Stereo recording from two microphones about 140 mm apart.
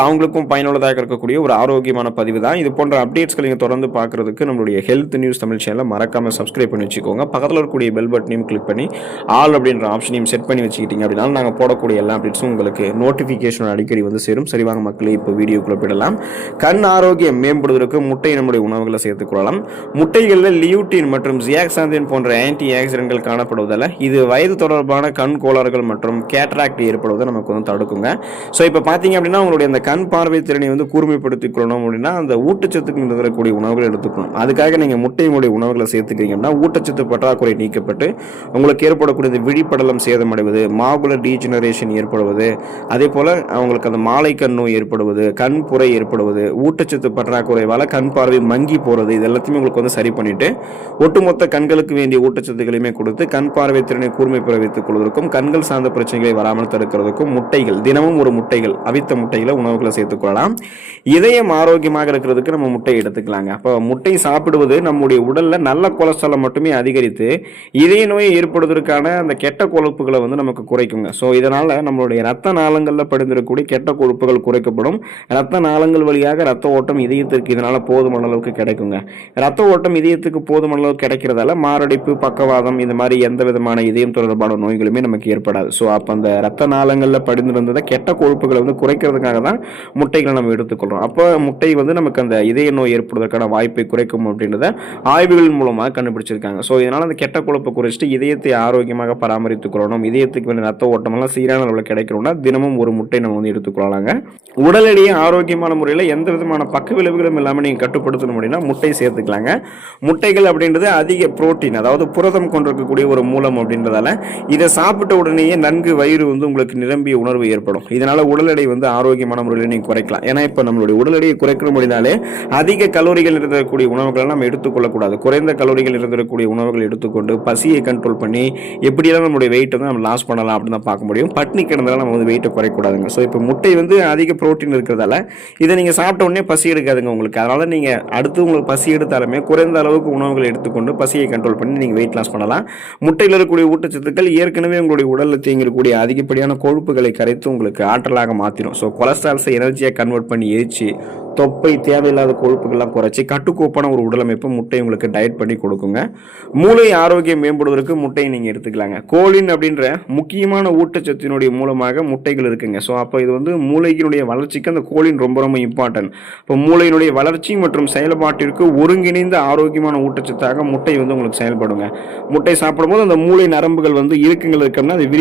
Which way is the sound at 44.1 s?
15° right (ahead or behind).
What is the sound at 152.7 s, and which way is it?
Speech, 25° right (ahead or behind).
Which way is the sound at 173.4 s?
30° right (ahead or behind).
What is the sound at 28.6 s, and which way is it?
A man's voice, 10° right (ahead or behind).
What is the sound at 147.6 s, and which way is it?
Speech, 15° right (ahead or behind).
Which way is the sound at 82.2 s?
25° right (ahead or behind).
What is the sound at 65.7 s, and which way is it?
A man's voice, 15° right (ahead or behind).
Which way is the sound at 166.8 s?
15° right (ahead or behind).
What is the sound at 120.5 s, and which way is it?
A man's voice, 40° right (ahead or behind).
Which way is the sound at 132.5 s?
30° right (ahead or behind).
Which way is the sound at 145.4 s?
40° right (ahead or behind).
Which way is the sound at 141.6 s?
25° right (ahead or behind).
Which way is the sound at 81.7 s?
15° right (ahead or behind).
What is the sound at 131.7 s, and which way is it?
Speech, 15° right (ahead or behind).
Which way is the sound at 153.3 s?
15° right (ahead or behind).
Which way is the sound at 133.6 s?
20° right (ahead or behind).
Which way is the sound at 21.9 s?
10° right (ahead or behind).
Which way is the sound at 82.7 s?
15° right (ahead or behind).